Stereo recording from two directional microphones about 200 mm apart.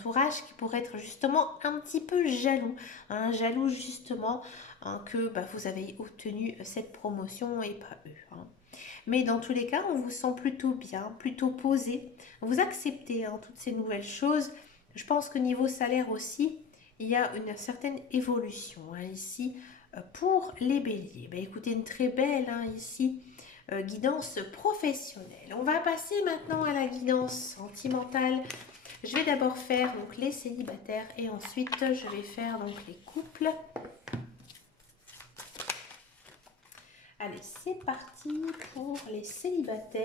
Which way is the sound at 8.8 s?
40° left (ahead or behind).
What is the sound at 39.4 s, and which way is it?
Speech, 40° left (ahead or behind).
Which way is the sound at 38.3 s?
Centre (ahead or behind).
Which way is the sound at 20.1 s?
40° left (ahead or behind).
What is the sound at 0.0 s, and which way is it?
A woman's voice, 40° left (ahead or behind).